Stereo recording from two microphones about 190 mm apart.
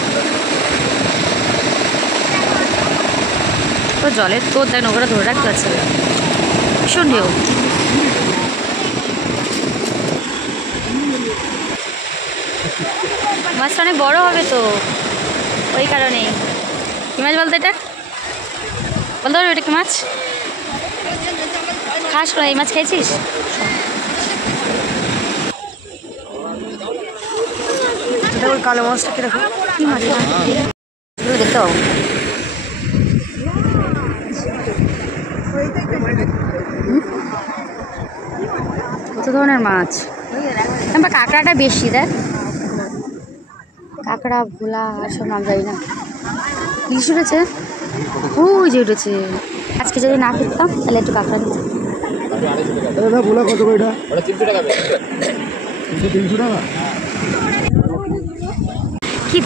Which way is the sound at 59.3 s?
5° left (ahead or behind).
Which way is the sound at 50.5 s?
25° left (ahead or behind).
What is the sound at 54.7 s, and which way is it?
A man's voice, 55° left (ahead or behind).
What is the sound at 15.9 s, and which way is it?
Speech, 10° right (ahead or behind).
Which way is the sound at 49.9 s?
10° left (ahead or behind).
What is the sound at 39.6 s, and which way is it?
Speech, 10° left (ahead or behind).